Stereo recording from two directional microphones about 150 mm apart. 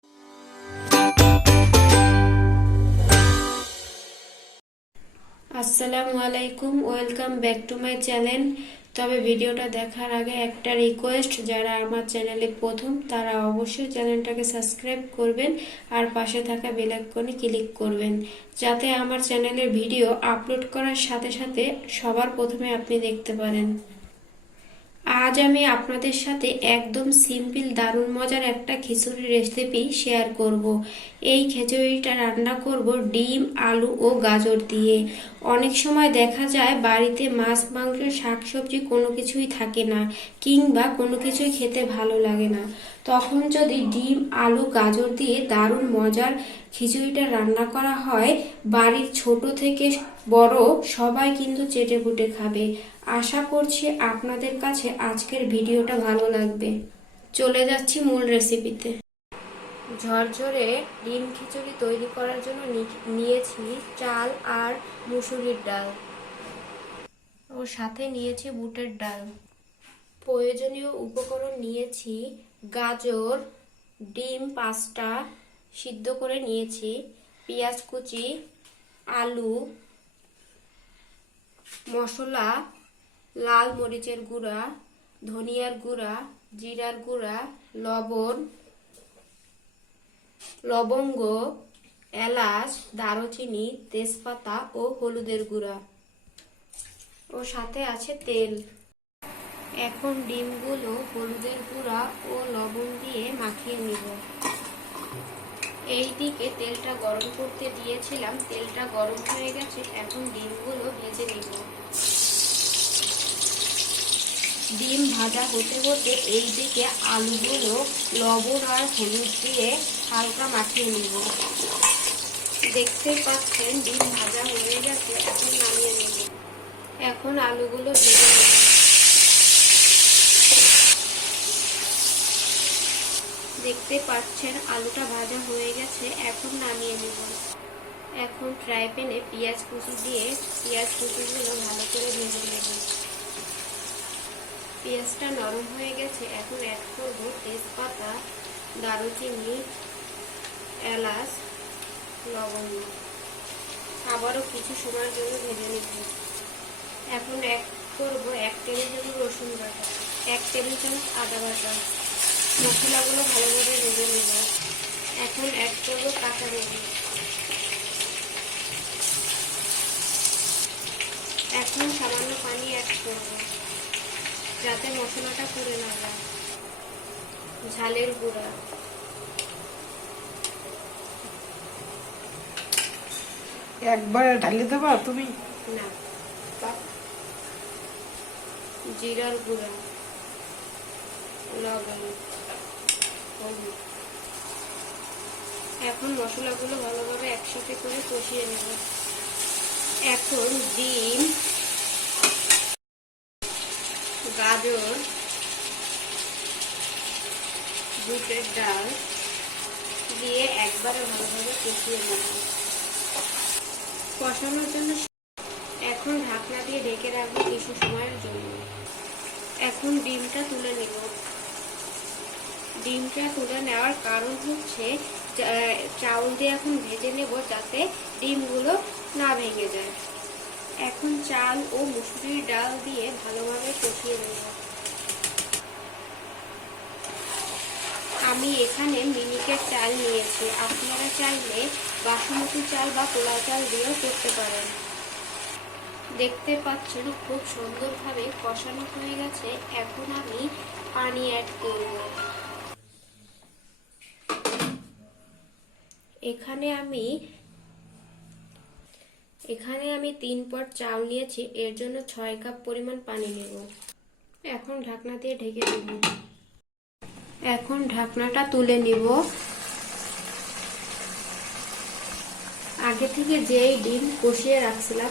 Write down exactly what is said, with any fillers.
আসসালামু আলাইকুম, welcome back to my channel. তবে ভিডিওটা দেখার আগে একটা রিকোয়েস্ট, যারা আমার চ্যানেলে প্রথম তারা অবশ্যই চ্যানেলটাকে সাবস্ক্রাইব করবেন আর পাশে থাকা বেল আইকনে ক্লিক করবেন, যাতে আমার চ্যানেলের ভিডিও আপলোড করার সাথে সাথে সবার প্রথমে আপনি দেখতে পারেন। আজ আমি আপনাদের সাথে একদম সিম্পল দারুণ মজার একটা খিচুড়ি রেসিপি শেয়ার করব। এই খিচুড়িটা রান্না করব ডিম, আলু ও গাজর দিয়ে। অনেক সময় দেখা যায় বাড়িতে মাছ, মাংস, শাকসবজি কোনো কিছুই থাকে না, কিংবা কোনো কিছুই খেতে ভালো লাগে না। তখন যদি ডিম, আলু, গাজর দিয়ে দারুণ মজার খিচুড়িটা রান্না করা হয়, বাড়ির ছোট থেকে বড় সবাই কিন্তু চেটে পুটে খাবে। আশা করছি আপনাদের কাছে আজকের ভিডিওটা ভালো লাগবে। চলে যাচ্ছি মূল রেসিপিতে। ঝরঝরে ডিম খিচুড়ি তৈরি করার জন্য নিয়েছি চাল আর মুসুরির ডাল, ও সাথে নিয়েছি বুটের ডাল। প্রয়োজনীয় উপকরণ নিয়েছি গাজর, ডিম পাঁচটা সিদ্ধ করে নিয়েছি, পেঁয়াজ কুচি, আলু, মশলা লাল মরিচের গুঁড়া, ধনিয়ার গুঁড়া, জিরার গুঁড়া, লবণ, লবঙ্গ, এলাচ, দারুচিনি, তেজপাতা ও হলুদের গুঁড়া, ও সাথে আছে তেল। এখন ডিমগুলো হলুদের গুঁড়া ও লবণ দিয়ে মাখিয়ে নিব। এইদিকে তেলটা গরম করতে দিয়েছিলাম, তেলটা গরম হয়ে গেছে। এখন ডিমগুলো ভেজে নিব। ডিম ভাজা হতে হতে এইদিকে আলুগুলো লবণ আর হলুদ দিয়ে হালকা মাখিয়ে নিব। দেখতে পাচ্ছেন ডিম ভাজা হয়ে গেছে, এখন নামিয়ে নিব। এখন আলুগুলো ভেজে নিব। দেখতে পাচ্ছেন আলুটা ভাজা হয়ে গেছে, এখন নামিয়ে নিব। এখন ফ্রাই প্যানে পেঁয়াজ কুচি দিয়ে পেঁয়াজ কুচিগুলো ভালো করে ভেজে নেব। পেঁয়াজটা নরম হয়ে গেছে, এখন অ্যাড করব তেজপাতা, দারুচিনি, এলাচ, লবঙ্গ। আবারও কিছু সময়ের জন্য ভেজে নিব। এখন অ্যাড করব এক টেবিল চামচ রসুন বাটা, এক টেবিল চামচ আদা বাটা। মশলাগুলো ভালোভাবে ভেজে নেব। এখন অ্যাড করব কাঁচা মরিচ। এখন সামান্য পানি অ্যাড করব, যাতে মশলাটা পুড়ে না যায়। ঝালের গুঁড়া, একবারে ঢালে দেবা তুমি না। জিরার গুঁড়া, লবণ, হলুদ। এখন মশলাগুলো ভালোভাবে একসাথে করে কষিয়ে নেব। এখন ডিম, গাজর, বুটের ডাল দিয়ে একবারে ভালোভাবে কষিয়ে নেব। কষানোর জন্য এখন ঢাকনা দিয়ে ঢেকে রাখবো কিছু সময়ের জন্য। এখন ডিমটা তুলে নেব। ডিমটা তুলে নেওয়ার কারণ হচ্ছে চাউল দিয়ে এখন ভেজে নেব, যাতে ডিমগুলো না ভেঙে যায়। এখন চাল ও মুসুরির ডাল দিয়ে ভালোভাবে কষিয়ে নেব। আমি এখানে মিনিকেট চাল নিয়েছি, আপনারা চাইলে বাসমতি চাল বা পোলাও চাল দিয়েও করতে পারেন। দেখতে পাচ্ছেন খুব সুন্দরভাবে কষানো হয়ে গেছে। এখন আমি পানি অ্যাড করব। এখানে আমি এখানে আমি তিন পট চাউল নিয়েছি, এর জন্য ছয় কাপ পরিমাণ পানি নেব। এখন ঢাকনা দিয়ে ঢেকে দেব। এখন ঢাকনাটা তুলে নিব। আগে থেকে যেই ডিম কষিয়ে রাখছিলাম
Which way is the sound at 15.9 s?
45° right (ahead or behind).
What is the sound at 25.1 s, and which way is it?
A woman's voice, 45° right (ahead or behind).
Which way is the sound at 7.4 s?
45° right (ahead or behind).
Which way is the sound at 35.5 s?
40° right (ahead or behind).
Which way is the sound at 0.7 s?
Centre (ahead or behind).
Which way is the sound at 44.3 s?
20° right (ahead or behind).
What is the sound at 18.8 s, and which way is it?
A woman's voice, 45° right (ahead or behind).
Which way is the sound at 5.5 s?
40° right (ahead or behind).